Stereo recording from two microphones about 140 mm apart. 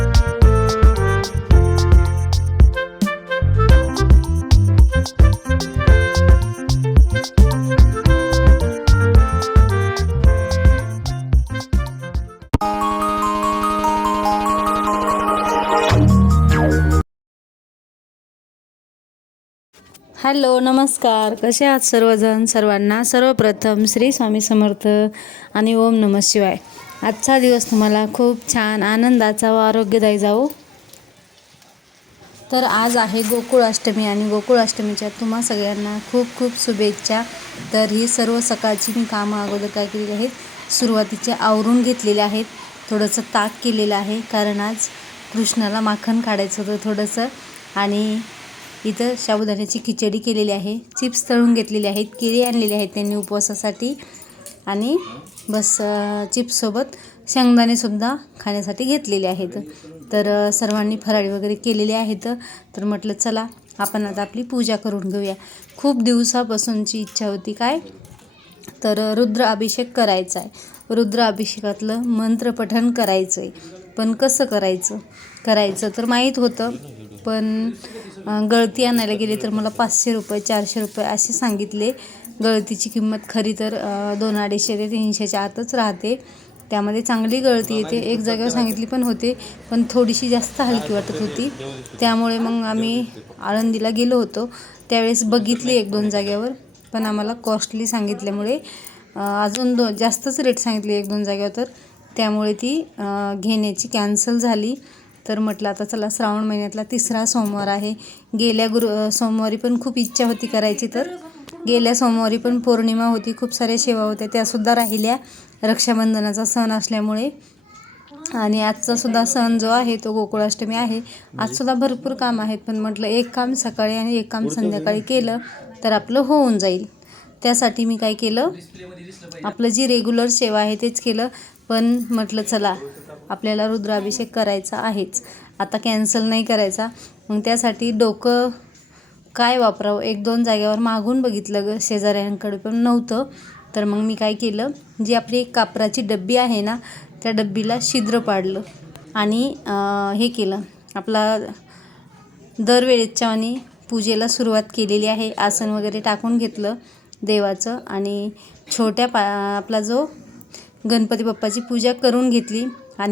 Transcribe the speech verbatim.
Hello नमस्कार, कसे आहात सर्वजण. सर्वांना सर्वप्रथम श्री स्वामी समर्थ आणि ओम नमः शिवाय. आजचा दिवस तुम्हाला खूप छान आनंदाचा व आरोग्यदायी जावो. तर आज आहे गोकुळाष्टमी आणि गोकुळाष्टमीच्या तुम्हा सगळ्यांना खूप खूप शुभेच्छा. तर ही सर्व सकाळची मी कामं अगोदर काय केलेली आहेत, सुरुवातीचे आवरून घेतलेले आहेत. थोडंसं ताक केलेलं आहे कारण आज कृष्णाला माखन काढायचं होतं थोडंसं. आणि इथं साबुदाण्याची खिचडी केलेली आहे, चिप्स तळून घेतलेले आहेत, केळी आणलेली आहेत त्यांनी उपवासासाठी. आणि बस चिप्ससोबत शेंगदाणेसुद्धा खाण्यासाठी घेतलेले आहेत. तर सर्वांनी फराळी वगैरे केलेले आहेत. तर म्हटलं चला आपण आता आपली पूजा करून घेऊया. खूप दिवसापासूनची इच्छा होती काय, तर रुद्र अभिषेक करायचा आहे. रुद्र अभिषेकातलं मंत्रपठण करायचं आहे, पण कसं करायचं करायचं तर माहीत होतं, पण गळती आणायला गेले तर मला पाचशे रुपये चारशे रुपये असे सांगितले. गळतीची किंमत खरी तर दोन अडीचशे ते तीनशेच्या आतच राहते. त्यामध्ये चांगली गळती येते. एक जागेवर सांगितली पण होते, पण थोडीशी जास्त हलकी वाटत होती. त्यामुळे मग आम्ही आळंदीला गेलो होतो. त्यावेळेस बघितली एक दोन जागेवर, पण आम्हाला कॉस्टली सांगितल्यामुळे अजून दो जास्तच रेट सांगितले एक दोन जागेवर, तर त्यामुळे ती घेण्याची कॅन्सल झाली. तर म्हटलं आता चला, श्रावण महिन्यातला तिसरा सोमवार आहे. गेल्या गुरु सोमवारी पण खूप इच्छा होती करायची, तर गेल्या सोमवारी पण पौर्णिमा होती, खूप साऱ्या सेवा होत्या त्यासुद्धा राहिल्या रक्षाबंधनाचा सण असल्यामुळे. आणि आजचासुद्धा सण जो आहे तो गोकुळाष्टमी आहे. आजसुद्धा भरपूर काम आहेत, पण म्हटलं एक काम सकाळी आणि एक काम संध्याकाळी केलं तर आपलं होऊन जाईल. त्यासाठी मी काय केलं, आपलं जी रेग्युलर सेवा आहे तेच केलं. पण म्हटलं चला आपल्याला रुद्राभिषेक करायचा आहेच, आता कॅन्सल नाही करायचा. मग त्यासाठी डोकं काय वापरावं, एक दोन जागेवर मागून बघितलं ग, शेजाऱ्यांकडे पण नव्हतं. तर मग मी काय केलं, जी आपली एक कापराची डब्बी आहे ना, त्या डब्बीला छिद्र पाडलं आणि हे केलं. आपला दरवेळेच्या आणि पूजेला सुरुवात केलेली आहे. आसन वगैरे टाकून घेतलं देवाचं आणि छोट्या पा आपला जो गणपती बाप्पाची पूजा करून घेतली. आणि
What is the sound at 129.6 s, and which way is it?
A woman's voice, 15° left (ahead or behind).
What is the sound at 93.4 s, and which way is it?
Speech, 10° left (ahead or behind).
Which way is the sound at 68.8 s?
20° left (ahead or behind).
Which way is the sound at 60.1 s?
15° left (ahead or behind).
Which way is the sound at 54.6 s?
20° left (ahead or behind).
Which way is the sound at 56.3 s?
20° left (ahead or behind).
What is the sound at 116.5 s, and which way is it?
A woman's voice, 15° left (ahead or behind).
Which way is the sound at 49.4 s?
15° left (ahead or behind).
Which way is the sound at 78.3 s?
15° left (ahead or behind).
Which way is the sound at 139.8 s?
15° left (ahead or behind).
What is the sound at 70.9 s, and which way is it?
Speech, 10° left (ahead or behind).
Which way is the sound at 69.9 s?
20° left (ahead or behind).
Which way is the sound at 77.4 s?
Centre (ahead or behind).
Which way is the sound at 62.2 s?
15° left (ahead or behind).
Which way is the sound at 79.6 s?
15° left (ahead or behind).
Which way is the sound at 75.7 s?
Centre (ahead or behind).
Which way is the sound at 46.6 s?
Centre (ahead or behind).